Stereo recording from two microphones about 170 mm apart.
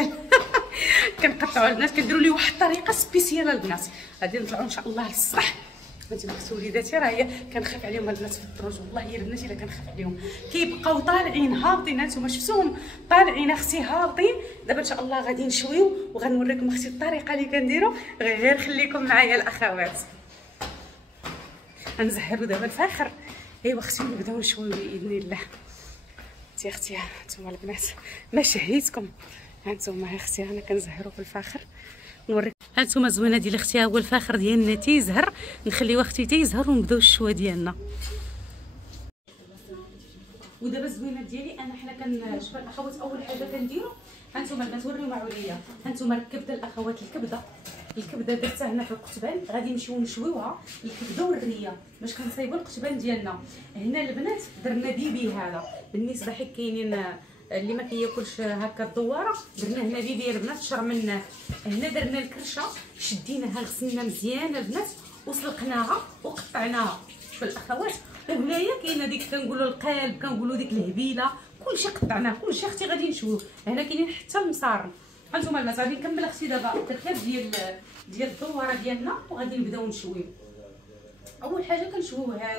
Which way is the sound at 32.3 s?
Centre (ahead or behind).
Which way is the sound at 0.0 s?
5° right (ahead or behind).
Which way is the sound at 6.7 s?
5° right (ahead or behind).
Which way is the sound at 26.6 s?
5° left (ahead or behind).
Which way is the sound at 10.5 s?
Centre (ahead or behind).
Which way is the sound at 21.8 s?
10° right (ahead or behind).